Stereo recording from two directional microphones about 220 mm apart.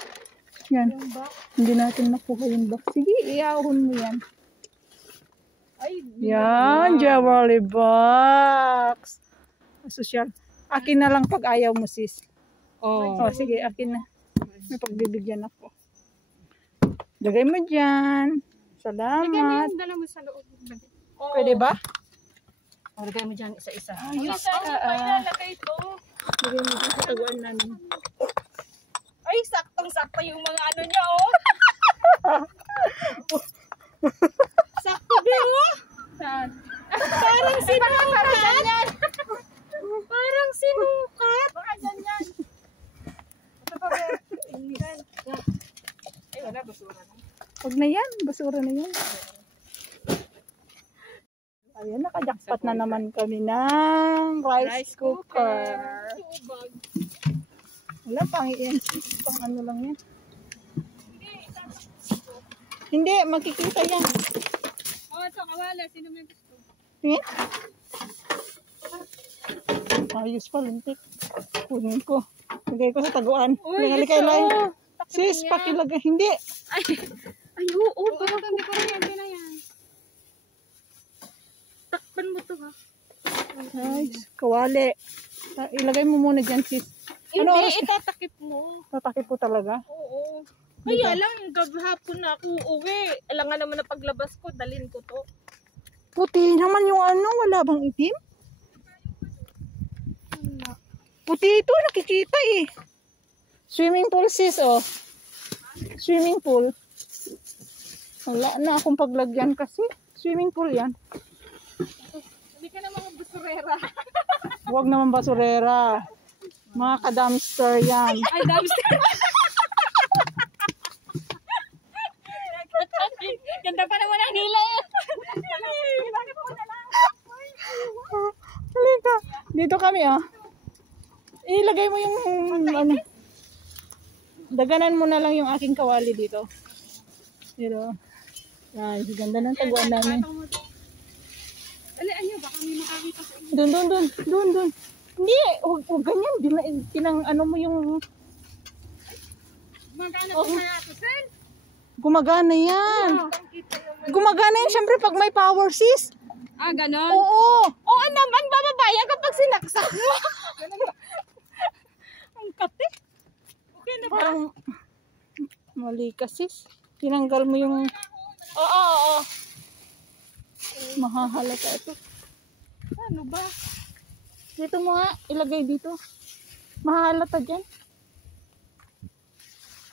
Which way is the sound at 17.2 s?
5° right (ahead or behind).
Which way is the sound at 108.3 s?
30° left (ahead or behind).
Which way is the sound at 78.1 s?
50° left (ahead or behind).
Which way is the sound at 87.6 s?
25° left (ahead or behind).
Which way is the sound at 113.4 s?
20° right (ahead or behind).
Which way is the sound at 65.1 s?
50° left (ahead or behind).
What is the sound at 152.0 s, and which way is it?
Speech, 15° right (ahead or behind).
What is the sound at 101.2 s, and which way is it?
Speech, centre (ahead or behind).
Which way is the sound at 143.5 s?
25° right (ahead or behind).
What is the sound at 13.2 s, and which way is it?
Speech, 10° left (ahead or behind).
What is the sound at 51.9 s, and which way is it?
Speech, 10° right (ahead or behind).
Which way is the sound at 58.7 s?
5° left (ahead or behind).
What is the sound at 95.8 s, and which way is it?
Speech, 15° right (ahead or behind).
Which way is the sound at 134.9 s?
30° right (ahead or behind).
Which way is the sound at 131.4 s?
25° right (ahead or behind).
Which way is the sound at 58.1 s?
15° right (ahead or behind).